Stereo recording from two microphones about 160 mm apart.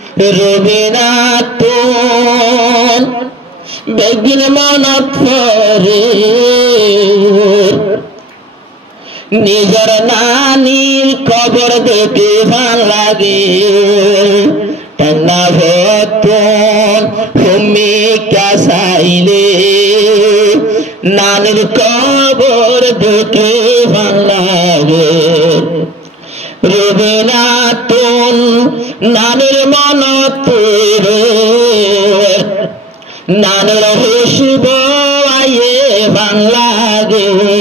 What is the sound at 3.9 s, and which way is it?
A man's voice, 35° right (ahead or behind).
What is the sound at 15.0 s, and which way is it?
Mantra, 45° right (ahead or behind).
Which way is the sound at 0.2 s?
45° right (ahead or behind).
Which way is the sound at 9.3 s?
40° right (ahead or behind).